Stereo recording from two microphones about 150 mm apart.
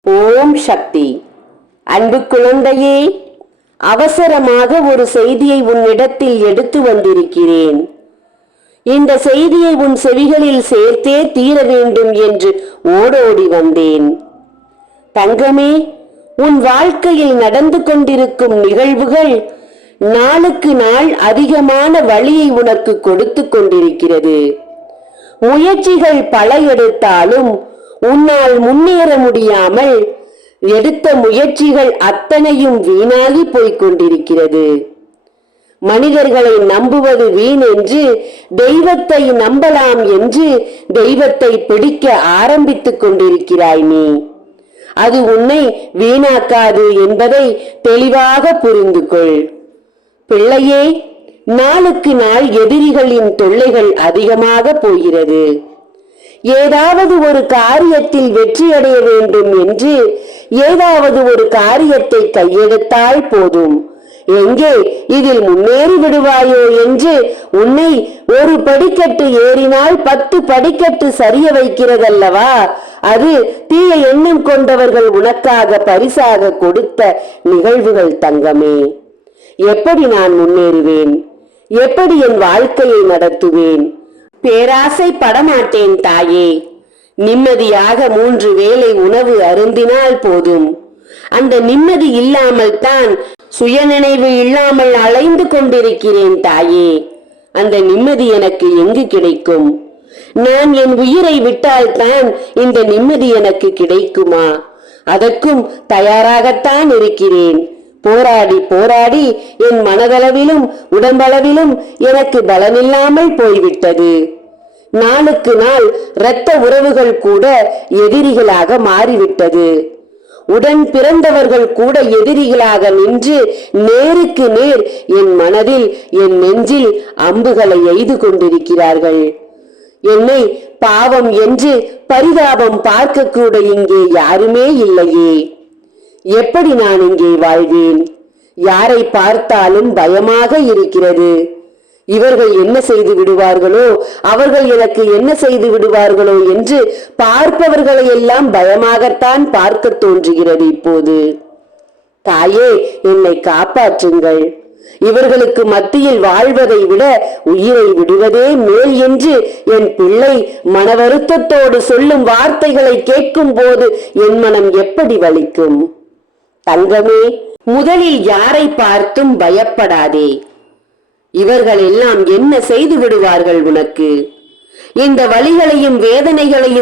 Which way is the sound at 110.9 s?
20° right (ahead or behind).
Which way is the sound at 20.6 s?
35° right (ahead or behind).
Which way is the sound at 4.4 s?
40° right (ahead or behind).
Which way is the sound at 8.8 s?
45° right (ahead or behind).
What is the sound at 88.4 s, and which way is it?
A man's voice, 55° right (ahead or behind).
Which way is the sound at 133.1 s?
20° right (ahead or behind).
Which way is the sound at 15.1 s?
40° right (ahead or behind).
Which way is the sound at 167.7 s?
40° right (ahead or behind).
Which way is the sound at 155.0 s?
20° right (ahead or behind).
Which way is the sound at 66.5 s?
15° right (ahead or behind).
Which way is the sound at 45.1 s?
25° right (ahead or behind).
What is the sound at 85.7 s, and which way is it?
Speech, 50° right (ahead or behind).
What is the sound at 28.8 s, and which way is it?
Speech, 30° right (ahead or behind).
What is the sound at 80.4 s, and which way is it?
A man's voice, 10° right (ahead or behind).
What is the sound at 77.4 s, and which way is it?
A man's voice, 15° right (ahead or behind).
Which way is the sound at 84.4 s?
50° right (ahead or behind).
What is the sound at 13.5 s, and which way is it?
A man's voice, 40° right (ahead or behind).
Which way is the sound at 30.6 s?
30° right (ahead or behind).